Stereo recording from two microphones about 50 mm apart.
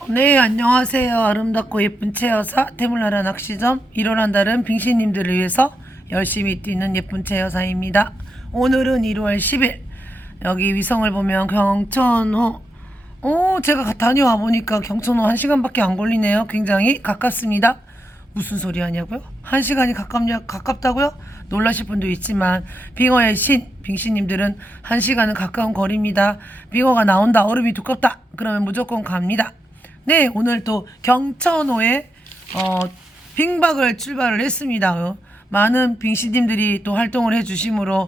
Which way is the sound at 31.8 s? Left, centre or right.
Left.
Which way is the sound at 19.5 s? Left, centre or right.
Left.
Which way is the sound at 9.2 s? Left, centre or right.
Left.